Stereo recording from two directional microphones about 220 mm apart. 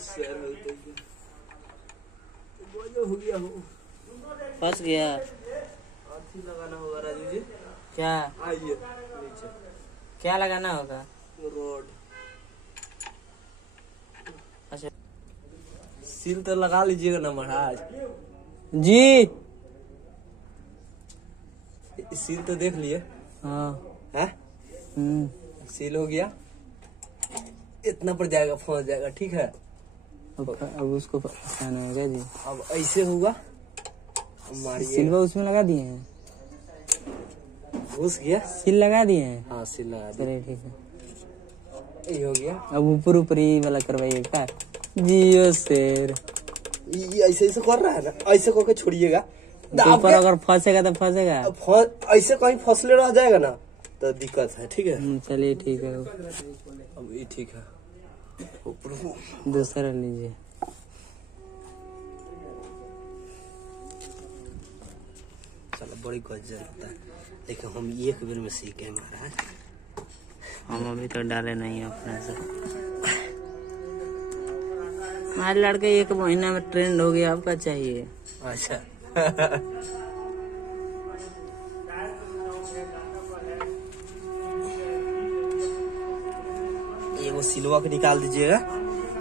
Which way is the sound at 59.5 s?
20° right (ahead or behind).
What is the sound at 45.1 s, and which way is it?
Speech, 20° right (ahead or behind).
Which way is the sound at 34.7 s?
20° right (ahead or behind).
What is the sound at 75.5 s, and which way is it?
Speech, 5° right (ahead or behind).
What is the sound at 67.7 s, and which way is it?
Speech, 30° right (ahead or behind).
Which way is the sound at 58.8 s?
45° right (ahead or behind).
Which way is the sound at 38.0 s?
30° right (ahead or behind).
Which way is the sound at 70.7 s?
Centre (ahead or behind).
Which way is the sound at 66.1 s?
35° right (ahead or behind).